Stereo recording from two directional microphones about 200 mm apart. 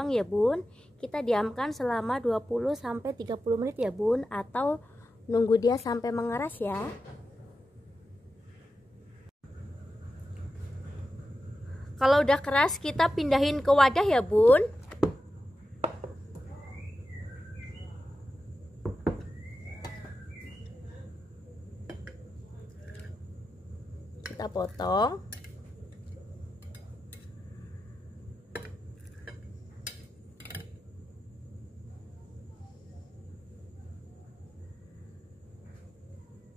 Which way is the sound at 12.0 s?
Centre (ahead or behind).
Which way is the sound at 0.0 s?
Centre (ahead or behind).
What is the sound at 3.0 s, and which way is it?
A woman's voice, 15° right (ahead or behind).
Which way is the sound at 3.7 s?
Centre (ahead or behind).